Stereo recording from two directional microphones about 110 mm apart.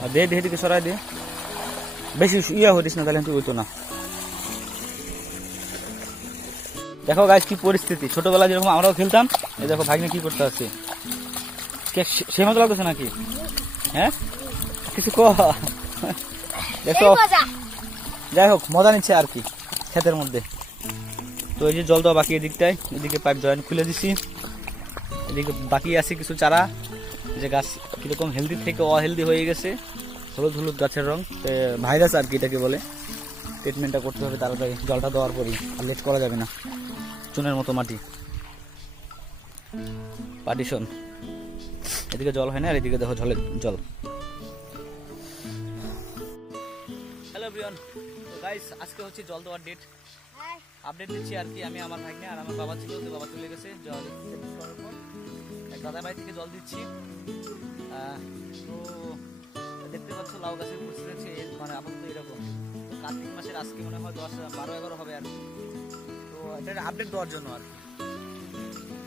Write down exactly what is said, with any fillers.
দে দে দিকে সরাই দে, বেশি ইয়া হতিস না, তাহলে তুই হইতো না। দেখো গাইস কি পরিস্থিতি, ছোটবেলা যেরকম আমরাও খেলতাম, এই দেখো ভাগ্নে কি করতে আছে, সে মতো লাগতেছে নাকি? হ্যাঁ কিছু কহ, দেখো যাই হোক মজা নিচ্ছে আর কি ক্ষেতের মধ্যে। তো এই যে জল দেওয়া বাকি এদিকটায়, এদিকে পাইপ জয়েন্ট খুলে দিছি, এদিকে বাকি আছে কিছু চারা, যে গাছ কিরকম হেলদি থেকে অহেলদি হয়ে গেছে, হলুদ হলুদ গাছের রং, ভাইরাস আর কি এটাকে বলে। ট্রিটমেন্টটা করতে হবে তাড়াতাড়ি, জলটা দেওয়ার পরই, আর লেট করা যাবে না। চুনের মতো মাটি, পার্টিশন, এদিকে জল হয় না, আর এদিকে দেখো জলের জল। হ্যালো এভরিওয়ান, তো গাইস আজকে হচ্ছে জল দেওয়ার ডেট, আপডেট দিচ্ছি আর কি। আমি আমার ভাগ্নে আর আমার বাবা ছিল, বাবা চলে গেছে, জল দাদা ভাই থেকে জল দিচ্ছি। তো দেখতে পাচ্ছ লাউ গাছের পরিস্থিতি মানে আপাতত এরকম। তো কার্তিক মাসের আজকে মনে হয় দশ বারো এগারো হবে আর কি। তো এটা আপডেট দেওয়ার জন্য আর কি।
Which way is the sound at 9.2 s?
5° left (ahead or behind).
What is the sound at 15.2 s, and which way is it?
Speech, 15° right (ahead or behind).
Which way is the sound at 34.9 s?
20° right (ahead or behind).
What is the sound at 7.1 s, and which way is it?
Speech, 10° right (ahead or behind).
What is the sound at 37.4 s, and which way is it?
Speech, 5° right (ahead or behind).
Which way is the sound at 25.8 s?
Centre (ahead or behind).